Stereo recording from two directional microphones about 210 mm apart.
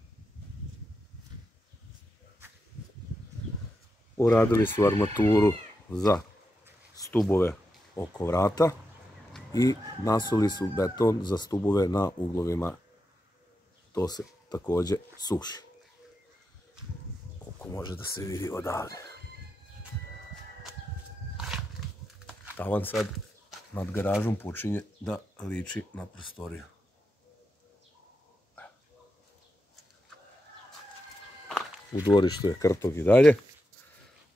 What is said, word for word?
Uradili su armaturu za stubove oko vrata i nasuli su beton za stubove na uglovima. To se također suši. Koliko može da se vidi odavde. Tavan sad nad garažom počinje da liči na prostoriju. U dvorištu je krtog i dalje.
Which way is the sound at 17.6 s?
15° left (ahead or behind).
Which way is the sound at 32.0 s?
20° left (ahead or behind).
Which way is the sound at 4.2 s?
10° left (ahead or behind).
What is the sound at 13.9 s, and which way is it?
Speech, 20° left (ahead or behind).